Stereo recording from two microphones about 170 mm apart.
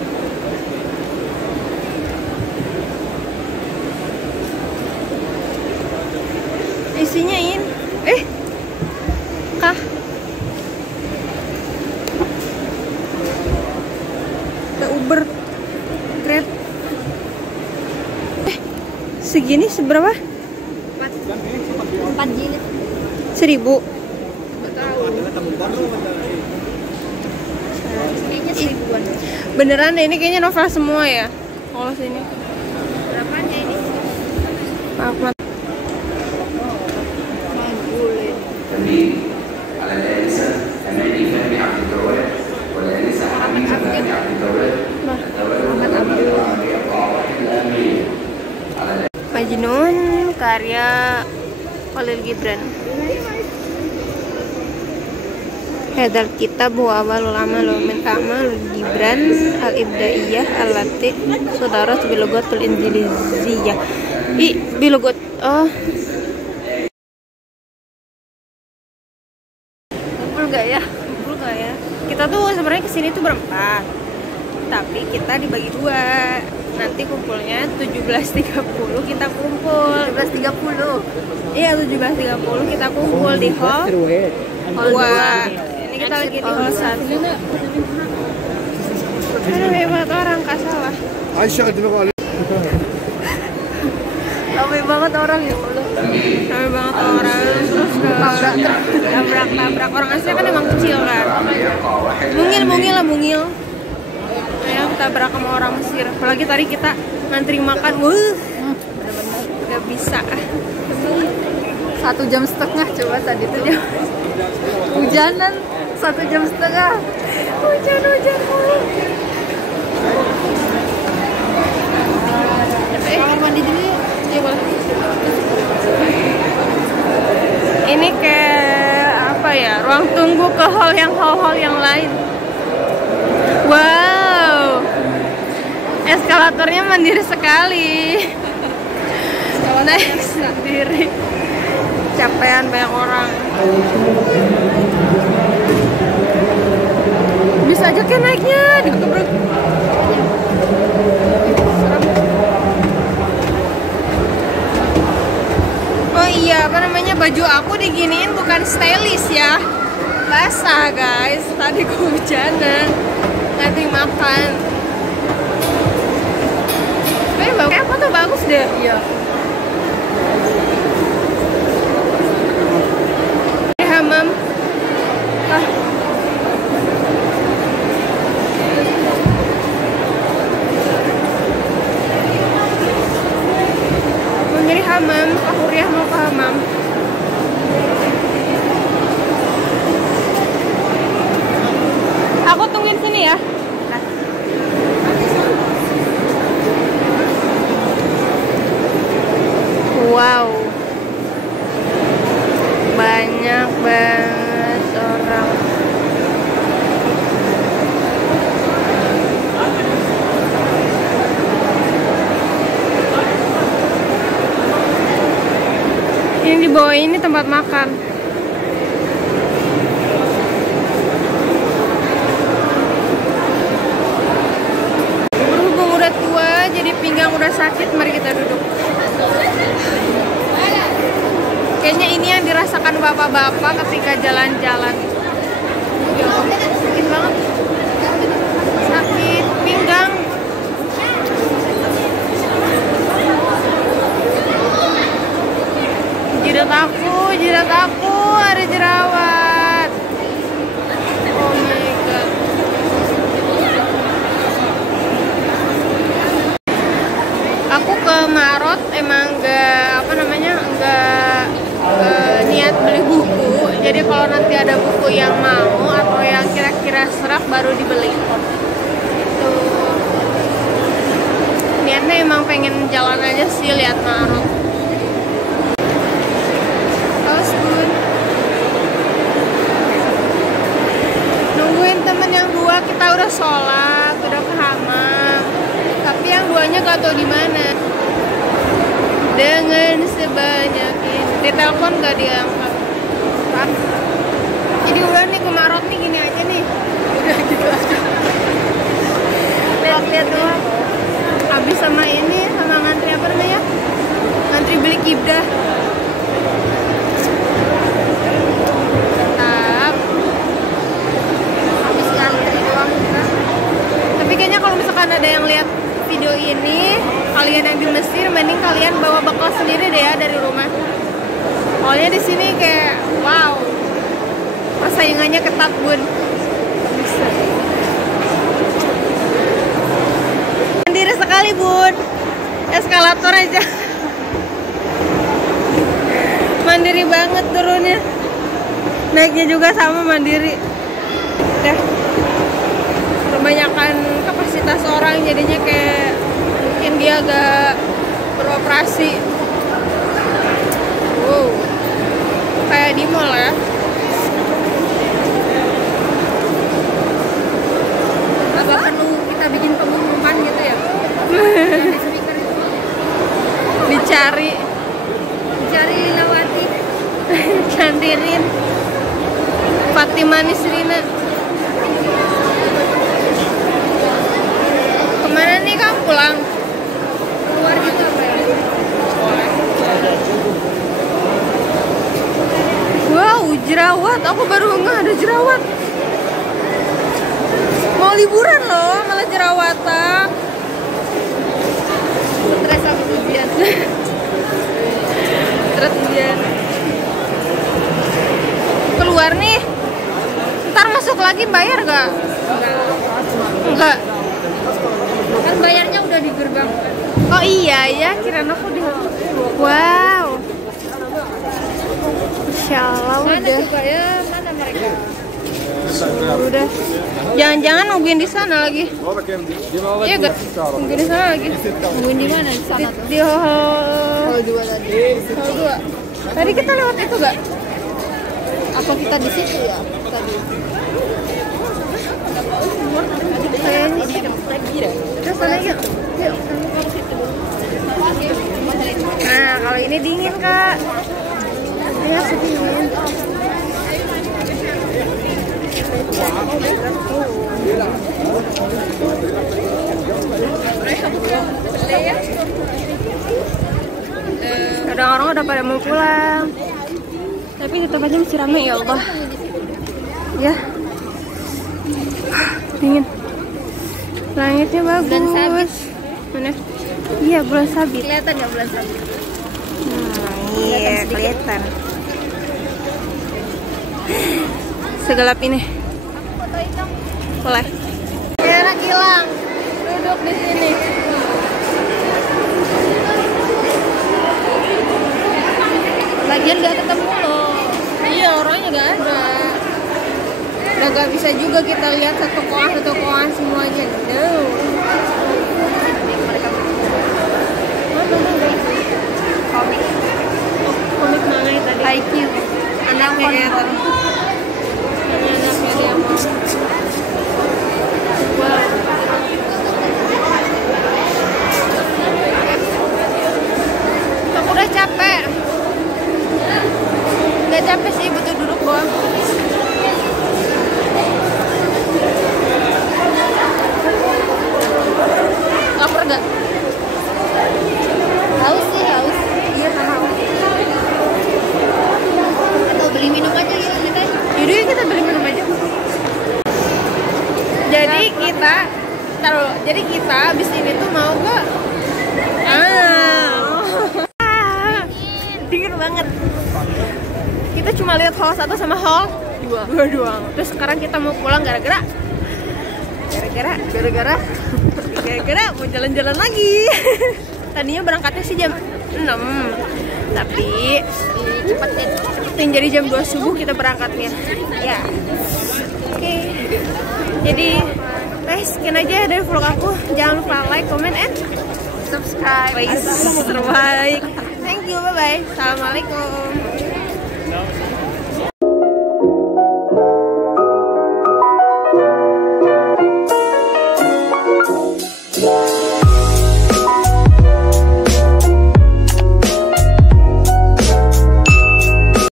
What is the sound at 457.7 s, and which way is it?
A woman's voice, 35° right (ahead or behind).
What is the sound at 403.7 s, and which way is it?
Chatter, centre (ahead or behind).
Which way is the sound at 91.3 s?
70° right (ahead or behind).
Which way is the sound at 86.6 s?
10° left (ahead or behind).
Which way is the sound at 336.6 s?
Centre (ahead or behind).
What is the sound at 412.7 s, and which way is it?
A woman's voice, 15° left (ahead or behind).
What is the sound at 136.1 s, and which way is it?
A woman's voice, 5° right (ahead or behind).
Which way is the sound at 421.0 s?
5° right (ahead or behind).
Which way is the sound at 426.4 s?
15° right (ahead or behind).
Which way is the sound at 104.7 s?
10° left (ahead or behind).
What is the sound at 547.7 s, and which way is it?
Speech, 10° left (ahead or behind).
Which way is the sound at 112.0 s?
20° right (ahead or behind).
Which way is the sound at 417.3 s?
5° right (ahead or behind).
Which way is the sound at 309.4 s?
10° left (ahead or behind).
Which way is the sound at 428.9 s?
30° left (ahead or behind).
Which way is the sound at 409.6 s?
5° left (ahead or behind).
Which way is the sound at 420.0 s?
5° right (ahead or behind).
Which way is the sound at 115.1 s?
25° right (ahead or behind).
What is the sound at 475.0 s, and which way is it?
Speech, 10° right (ahead or behind).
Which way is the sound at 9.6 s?
Centre (ahead or behind).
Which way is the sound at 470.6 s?
15° right (ahead or behind).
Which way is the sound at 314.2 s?
10° left (ahead or behind).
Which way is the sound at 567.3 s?
10° left (ahead or behind).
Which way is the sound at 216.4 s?
10° right (ahead or behind).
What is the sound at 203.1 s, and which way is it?
Music, centre (ahead or behind).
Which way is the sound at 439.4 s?
15° right (ahead or behind).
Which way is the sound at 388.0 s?
25° right (ahead or behind).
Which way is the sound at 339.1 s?
15° right (ahead or behind).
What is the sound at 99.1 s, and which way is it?
Speech, 10° left (ahead or behind).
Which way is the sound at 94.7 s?
15° right (ahead or behind).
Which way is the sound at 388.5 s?
15° right (ahead or behind).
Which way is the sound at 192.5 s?
30° right (ahead or behind).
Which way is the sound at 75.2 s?
15° left (ahead or behind).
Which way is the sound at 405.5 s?
65° left (ahead or behind).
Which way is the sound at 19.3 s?
5° right (ahead or behind).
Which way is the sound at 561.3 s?
30° right (ahead or behind).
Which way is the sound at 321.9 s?
10° left (ahead or behind).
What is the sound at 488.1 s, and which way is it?
Speech, 30° right (ahead or behind).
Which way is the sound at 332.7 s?
5° right (ahead or behind).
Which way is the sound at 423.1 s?
5° right (ahead or behind).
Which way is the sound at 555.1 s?
10° left (ahead or behind).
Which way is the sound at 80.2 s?
15° right (ahead or behind).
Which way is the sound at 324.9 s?
10° left (ahead or behind).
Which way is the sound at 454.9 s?
10° right (ahead or behind).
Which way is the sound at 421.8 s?
40° left (ahead or behind).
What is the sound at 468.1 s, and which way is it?
Speech, 65° left (ahead or behind).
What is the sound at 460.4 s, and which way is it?
A woman's voice, 20° right (ahead or behind).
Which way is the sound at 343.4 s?
5° right (ahead or behind).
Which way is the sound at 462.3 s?
15° right (ahead or behind).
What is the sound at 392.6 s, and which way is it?
Chatter, 50° left (ahead or behind).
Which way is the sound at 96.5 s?
5° left (ahead or behind).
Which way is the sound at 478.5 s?
15° right (ahead or behind).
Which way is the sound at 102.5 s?
5° left (ahead or behind).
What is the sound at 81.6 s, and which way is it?
Speech, 15° left (ahead or behind).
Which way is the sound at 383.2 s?
5° right (ahead or behind).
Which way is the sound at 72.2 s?
5° left (ahead or behind).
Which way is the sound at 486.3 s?
20° left (ahead or behind).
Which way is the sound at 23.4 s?
10° right (ahead or behind).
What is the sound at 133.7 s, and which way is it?
Music, 5° right (ahead or behind).